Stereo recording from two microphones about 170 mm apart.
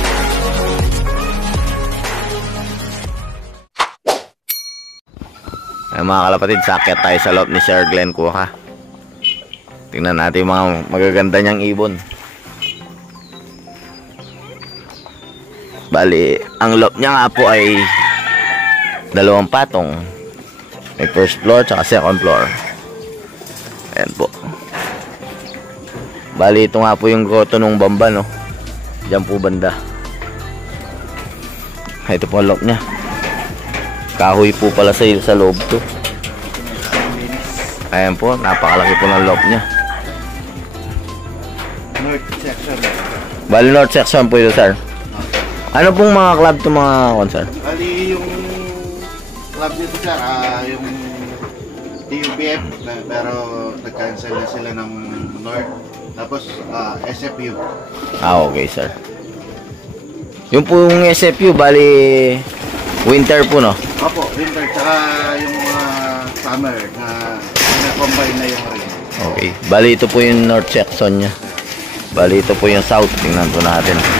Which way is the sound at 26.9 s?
10° right (ahead or behind).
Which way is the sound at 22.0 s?
Centre (ahead or behind).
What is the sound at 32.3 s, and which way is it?
Speech, 10° left (ahead or behind).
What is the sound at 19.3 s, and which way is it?
Speech, 5° right (ahead or behind).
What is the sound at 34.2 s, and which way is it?
Speech, 5° right (ahead or behind).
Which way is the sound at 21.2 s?
30° right (ahead or behind).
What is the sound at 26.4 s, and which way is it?
Speech, 25° right (ahead or behind).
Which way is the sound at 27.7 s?
Centre (ahead or behind).